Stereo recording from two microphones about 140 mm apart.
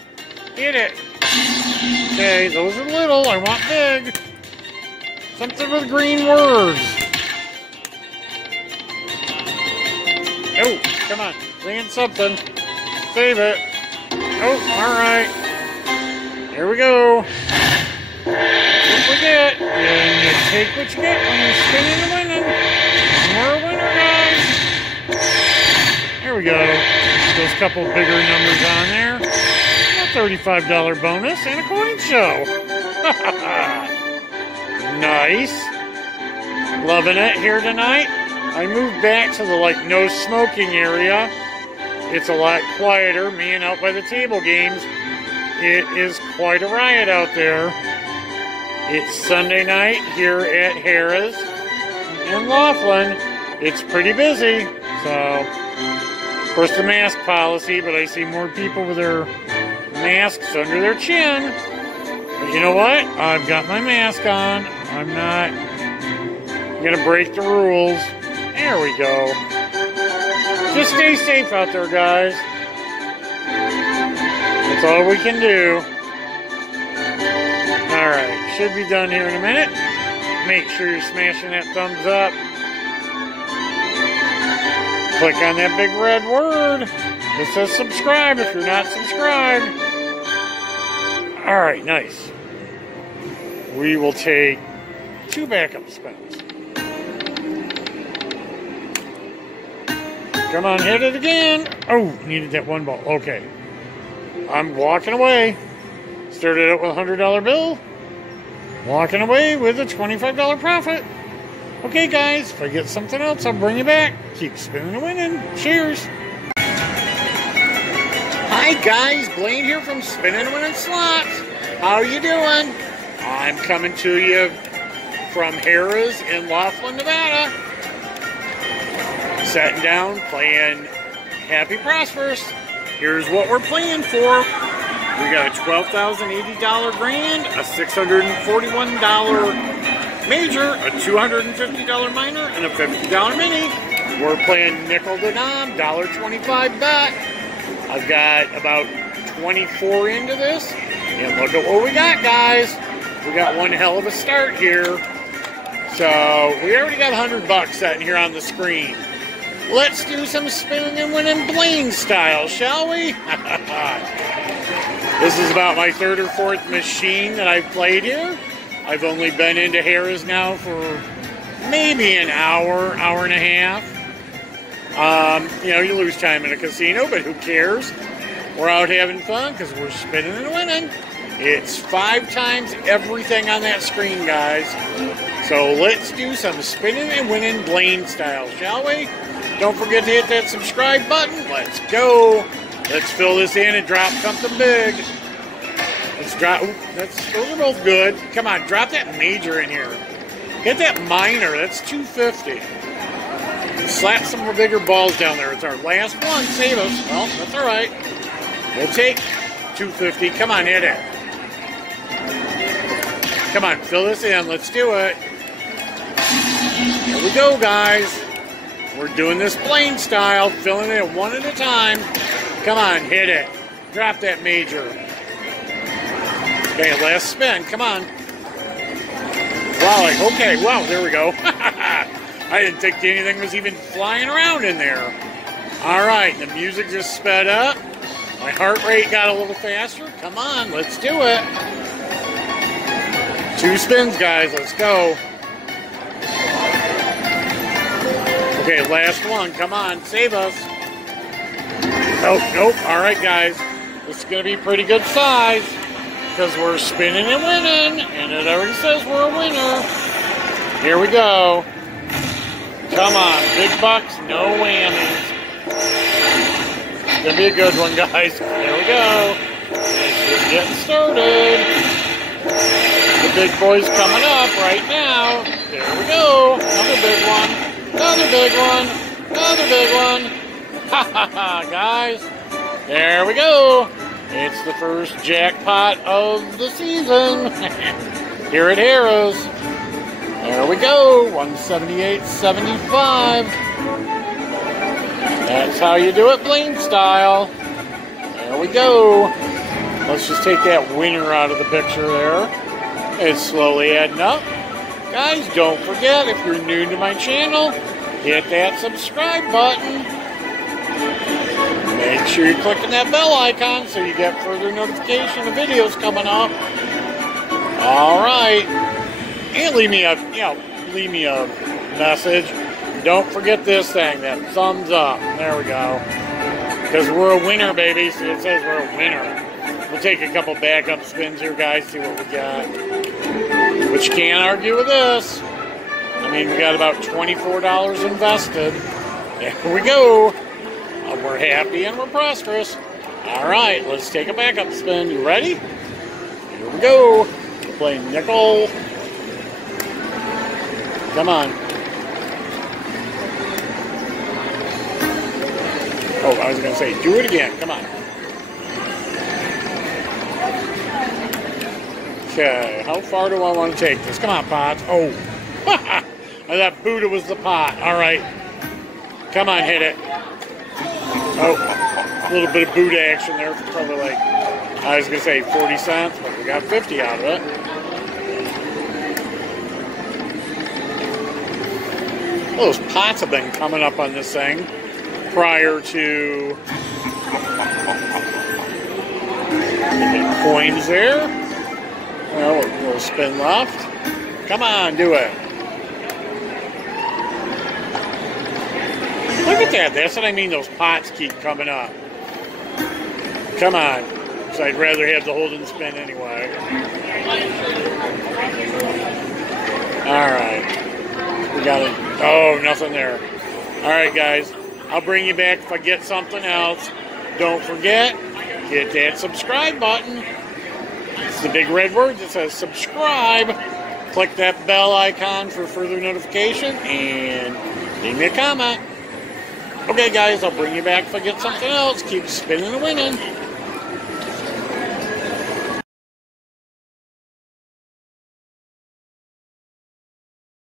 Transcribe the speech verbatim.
Eat it. Okay, those are little. I want big. Something with green words. Oh, come on. Saying something. Save it. Oh, alright. Here we go. What we get. And you take what you get when you're spinning and winning. We're a winner, guys. There we go. Those couple bigger numbers on there. A thirty-five dollar bonus and a coin show. Nice. Loving it here tonight. I moved back to the like no smoking area. It's a lot quieter. Me and out by the table games, it is quite a riot out there. It's Sunday night here at Harrah's in Laughlin. It's pretty busy. So, of course, the mask policy, but I see more people with their masks under their chin. But you know what? I've got my mask on. I'm not going to break the rules. There we go. Just stay safe out there, guys. That's all we can do. Alright, should be done here in a minute. Make sure you're smashing that thumbs up. Click on that big red word that says subscribe if you're not subscribed. Alright, nice. We will take two backup spins. Come on, hit it again. Oh, needed that one ball. Okay. I'm walking away. Started out with a one hundred dollar bill. Walking away with a twenty-five dollar profit. Okay, guys, if I get something else, I'll bring you back. Keep spinning and winning. Cheers. Hi, guys. Blaine here from Spinning and Winning Slots. How you doing? I'm coming to you from Harrah's in Laughlin, Nevada. Sitting down, playing Happy Prosperous. Here's what we're playing for. We got a twelve thousand eighty dollar grand, a six hundred forty-one dollar major, a two hundred fifty dollar minor, and a fifty dollar mini. We're playing nickel to dime, one dollar twenty-five bet. I've got about twenty-four into this. And look at what we got, guys. We got one hell of a start here. So, we already got one hundred bucks sitting here on the screen. Let's do some spinning and winning Blaine style, shall we? This is about my third or fourth machine that I've played here. I've only been into Harrah's now for maybe an hour, hour and a half. Um, you know, you lose time in a casino, but who cares? We're out having fun because we're spinning and winning. It's five times everything on that screen, guys. So let's do some spinning and winning Blaine style, shall we? Don't forget to hit that subscribe button. Let's go. Let's fill this in and drop something big. Let's drop. Ooh, that's, those are both good. Come on, drop that major in here. Hit that minor. That's two fifty. Slap some more bigger balls down there. It's our last one. Save us. Well, that's all right. We'll take two fifty. Come on, hit it. Come on, fill this in. Let's do it. Here we go, guys. We're doing this Blaine style, filling it one at a time. Come on, hit it. Drop that major. Okay, last spin. Come on. Wow, okay, wow, there we go. I didn't think anything was even flying around in there. All right, the music just sped up. My heart rate got a little faster. Come on, let's do it. Two spins, guys, let's go. Okay, last one, come on, save us. Nope, nope, all right, guys. This is gonna be pretty good size because we're spinning and winning, and it already says we're a winner. Here we go. Come on, big bucks, no whammies. It's gonna be a good one, guys. There we go. It's just getting started. The big boy's coming up right now. There we go. Another big one. Another big one. Another big one. Ha ha ha, guys. There we go. It's the first jackpot of the season. Here at Harrah's. There we go. one seventy-eight seventy-five. That's how you do it, Blaine style. There we go. Let's just take that winner out of the picture there. It's slowly adding up. Guys, don't forget, if you're new to my channel, hit that subscribe button. Make sure you're clicking that bell icon so you get further notification of videos coming up. All right. And leave me a, you know, leave me a message. Don't forget this thing, that thumbs up. There we go. Because we're a winner, baby. See, it says we're a winner. We'll take a couple backup spins here, guys, see what we got. But you can't argue with this. I mean, we got about twenty-four dollars invested. There we go. Uh, we're happy and we're prosperous. All right, let's take a backup spin. You ready? Here we go. We're playing nickel. Come on. Oh, I was going to say, do it again. Come on. Okay, how far do I want to take this? Come on, Pots. Oh. That Buddha was the pot. All right. Come on, hit it. Oh, a little bit of Buddha action there for probably like, I was going to say forty cents, but we got fifty out of it. Well, those pots have been coming up on this thing prior to the coins there. Well, a little spin left. Come on, do it. Look at that. That's what I mean. Those pots keep coming up. Come on. So I'd rather have the hold and spin anyway. All right. We got it. Oh, nothing there. All right, guys. I'll bring you back if I get something else. Don't forget, hit that subscribe button. It's the big red word that says subscribe. Click that bell icon for further notification and leave me a comment. Okay, guys, I'll bring you back if I get something else. Keep spinning and winning.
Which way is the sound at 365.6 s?
Centre (ahead or behind).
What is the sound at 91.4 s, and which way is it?
Speech, 5° right (ahead or behind).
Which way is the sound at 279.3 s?
Centre (ahead or behind).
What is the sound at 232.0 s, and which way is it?
Speech, 5° left (ahead or behind).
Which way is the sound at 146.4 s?
5° left (ahead or behind).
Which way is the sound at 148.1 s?
10° left (ahead or behind).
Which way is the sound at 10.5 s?
Centre (ahead or behind).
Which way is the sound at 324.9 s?
Centre (ahead or behind).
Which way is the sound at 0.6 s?
Centre (ahead or behind).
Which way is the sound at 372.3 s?
Centre (ahead or behind).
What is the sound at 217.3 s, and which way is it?
Speech, centre (ahead or behind).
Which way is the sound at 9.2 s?
5° right (ahead or behind).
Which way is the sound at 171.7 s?
Centre (ahead or behind).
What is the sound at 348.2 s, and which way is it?
Speech, centre (ahead or behind).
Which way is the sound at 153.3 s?
15° left (ahead or behind).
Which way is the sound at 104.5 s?
Centre (ahead or behind).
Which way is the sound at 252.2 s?
Centre (ahead or behind).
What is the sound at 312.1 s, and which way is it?
Speech, centre (ahead or behind).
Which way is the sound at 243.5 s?
Centre (ahead or behind).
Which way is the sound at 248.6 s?
5° left (ahead or behind).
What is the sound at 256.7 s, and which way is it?
Speech, centre (ahead or behind).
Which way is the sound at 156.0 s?
10° left (ahead or behind).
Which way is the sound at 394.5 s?
Centre (ahead or behind).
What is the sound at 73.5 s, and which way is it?
Music, centre (ahead or behind).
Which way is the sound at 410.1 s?
5° left (ahead or behind).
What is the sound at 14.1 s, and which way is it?
Music, 5° right (ahead or behind).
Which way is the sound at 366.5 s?
Centre (ahead or behind).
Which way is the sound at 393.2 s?
Centre (ahead or behind).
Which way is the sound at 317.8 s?
Centre (ahead or behind).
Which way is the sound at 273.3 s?
Centre (ahead or behind).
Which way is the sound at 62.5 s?
5° right (ahead or behind).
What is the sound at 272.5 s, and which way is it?
Train, 20° right (ahead or behind).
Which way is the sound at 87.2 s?
Centre (ahead or behind).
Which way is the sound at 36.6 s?
Centre (ahead or behind).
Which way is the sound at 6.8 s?
Centre (ahead or behind).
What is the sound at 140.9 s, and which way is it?
Speech, 5° left (ahead or behind).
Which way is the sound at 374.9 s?
Centre (ahead or behind).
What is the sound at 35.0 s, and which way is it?
Speech, centre (ahead or behind).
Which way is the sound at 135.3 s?
5° left (ahead or behind).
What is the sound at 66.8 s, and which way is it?
Speech, centre (ahead or behind).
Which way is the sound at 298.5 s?
5° right (ahead or behind).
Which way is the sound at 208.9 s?
Centre (ahead or behind).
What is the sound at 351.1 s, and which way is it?
Speech, centre (ahead or behind).